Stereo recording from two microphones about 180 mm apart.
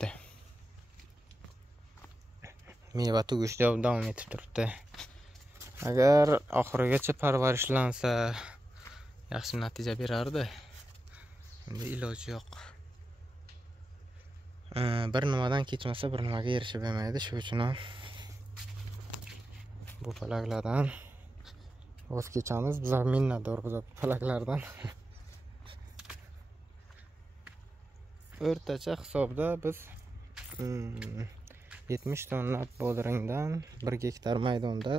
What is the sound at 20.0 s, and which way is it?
Speech, centre (ahead or behind).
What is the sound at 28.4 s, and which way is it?
Speech, centre (ahead or behind).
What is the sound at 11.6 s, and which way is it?
Speech, 15° right (ahead or behind).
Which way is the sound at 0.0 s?
5° left (ahead or behind).